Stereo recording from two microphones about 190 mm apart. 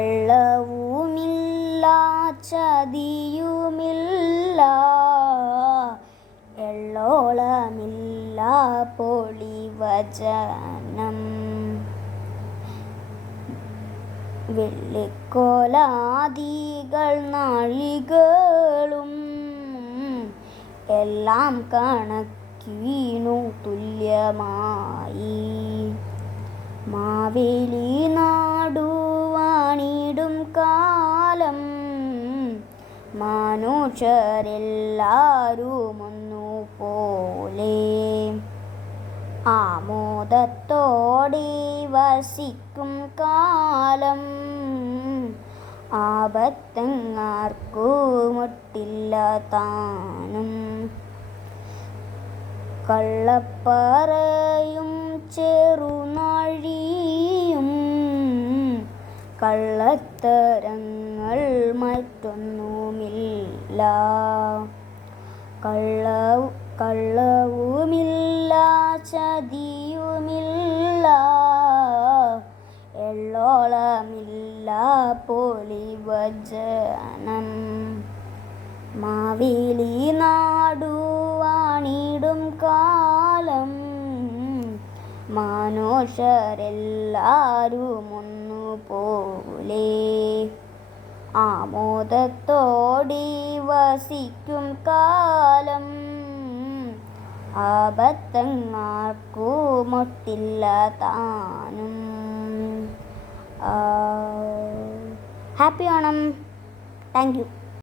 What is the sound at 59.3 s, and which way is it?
A woman's voice, 10° right (ahead or behind).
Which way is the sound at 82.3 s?
25° right (ahead or behind).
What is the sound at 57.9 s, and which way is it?
Humming, 25° left (ahead or behind).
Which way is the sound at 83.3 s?
10° right (ahead or behind).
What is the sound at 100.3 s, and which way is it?
Mantra, 20° left (ahead or behind).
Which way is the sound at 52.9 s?
10° right (ahead or behind).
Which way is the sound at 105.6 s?
20° right (ahead or behind).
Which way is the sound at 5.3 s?
5° right (ahead or behind).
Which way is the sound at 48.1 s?
20° right (ahead or behind).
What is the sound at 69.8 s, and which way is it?
Music, 20° left (ahead or behind).